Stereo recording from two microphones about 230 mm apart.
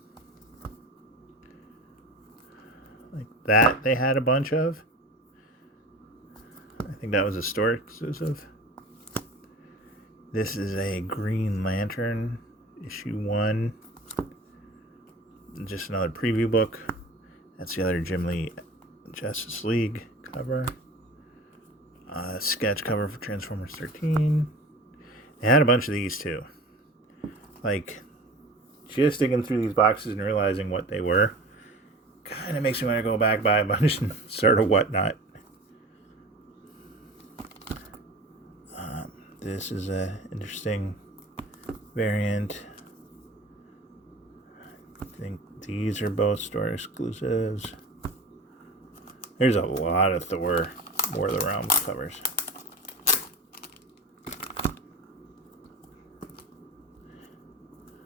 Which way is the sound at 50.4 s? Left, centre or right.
Left.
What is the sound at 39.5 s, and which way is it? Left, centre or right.
Speech, left.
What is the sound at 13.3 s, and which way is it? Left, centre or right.
Speech, left.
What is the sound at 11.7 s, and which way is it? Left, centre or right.
Speech, left.